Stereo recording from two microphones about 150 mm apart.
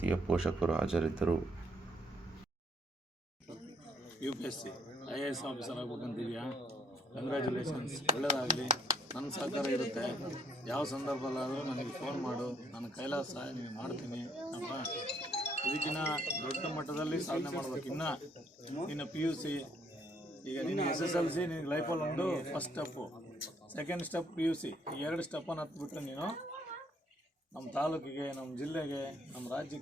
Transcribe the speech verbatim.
ಹಿರಿಯ ಪೋಷಕರು ಹಾಜರಿದ್ದರು. U P S C I A S officer ಆಗ್ಬೇಕಂತಿದೆಯಾ? Congratulations, ಒಳ್ಳೆಯದಾಗಲಿ. ನನ್ನ ಸಹಕಾರ ಇರುತ್ತೆ. ಯಾವ ಸಂದರ್ಭದಲ್ಲಾದರೂ ನನಗೆ ಫೋನ್ ಮಾಡು, ನನ್ನ ಕೈಲಾದ ಸಹಾಯ ನೀವು ಮಾಡ್ತೀನಿ ಅಪ್ಪ. ಇದಕ್ಕಿನ್ನ ದೊಡ್ಡ ಮಟ್ಟದಲ್ಲಿ ಸಾಧನೆ ಮಾಡ್ಬೇಕು. ಇನ್ನು ಇನ್ನು ಪಿ ಯು ಸಿ, ಈಗ ನೀನು ಎಸ್ ಎಸ್ ಎಲ್ ಸಿ ನಿನಗೆ ಲೈಫಲ್ಲಿ ಒಂದು first step, second step P U C, ಈ ಎರಡು ಸ್ಟೆಪ್ಪನ್ನು ಹತ್ಬಿಟ್ರೆ ನೀನು ನಮ್ಮ ತಾಲೂಕಿಗೆ, ನಮ್ಮ ಜಿಲ್ಲೆಗೆ, ನಮ್ಮ ರಾಜ್ಯಕ್ಕೆ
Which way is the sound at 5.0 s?
Centre (ahead or behind).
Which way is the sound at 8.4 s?
55° right (ahead or behind).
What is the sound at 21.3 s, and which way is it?
A man's voice, 10° left (ahead or behind).